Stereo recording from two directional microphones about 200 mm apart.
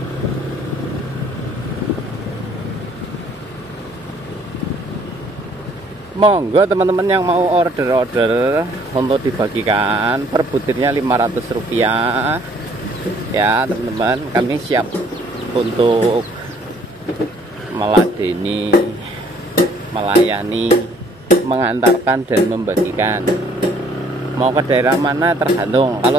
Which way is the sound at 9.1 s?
25° right (ahead or behind).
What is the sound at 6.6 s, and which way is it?
Speech, 15° right (ahead or behind).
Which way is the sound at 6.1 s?
25° right (ahead or behind).